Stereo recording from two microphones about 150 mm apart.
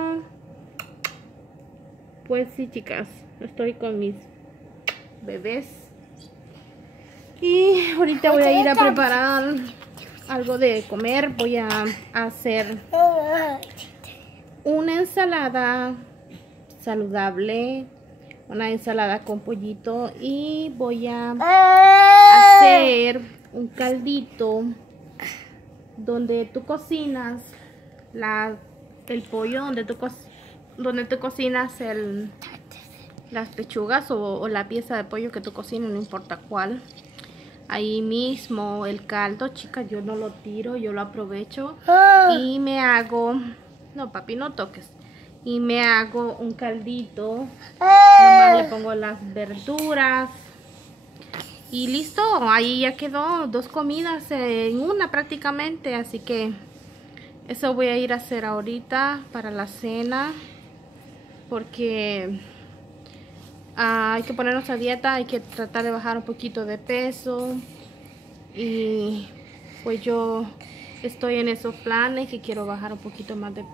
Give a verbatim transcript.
Pues sí, chicas, estoy con mis bebés. Y ahorita voy a ir a preparar algo de comer. Voy a hacer una ensalada saludable, una ensalada con pollito, y voy a hacer un caldito donde tú cocinas la, el pollo, donde tú, co donde tú cocinas el, las pechugas o, o la pieza de pollo que tú cocines, no importa cuál. Ahí mismo el caldo, chicas, yo no lo tiro, yo lo aprovecho y me hago, no papi, no toques, y me hago un caldito. Nomás le pongo las verduras y listo. Ahí ya quedó dos comidas en una prácticamente, así que eso voy a ir a hacer ahorita para la cena, porque uh, hay que ponernos a dieta, hay que tratar de bajar un poquito de peso, y pues yo estoy en esos planes que quiero bajar un poquito más de peso.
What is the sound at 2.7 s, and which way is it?
A woman's voice, 5° right (ahead or behind).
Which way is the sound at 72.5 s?
20° right (ahead or behind).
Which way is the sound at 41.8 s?
15° right (ahead or behind).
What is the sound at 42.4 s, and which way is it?
A woman's voice, centre (ahead or behind).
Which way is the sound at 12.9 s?
40° left (ahead or behind).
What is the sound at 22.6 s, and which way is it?
A woman's voice, 10° right (ahead or behind).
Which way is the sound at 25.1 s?
30° right (ahead or behind).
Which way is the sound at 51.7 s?
5° right (ahead or behind).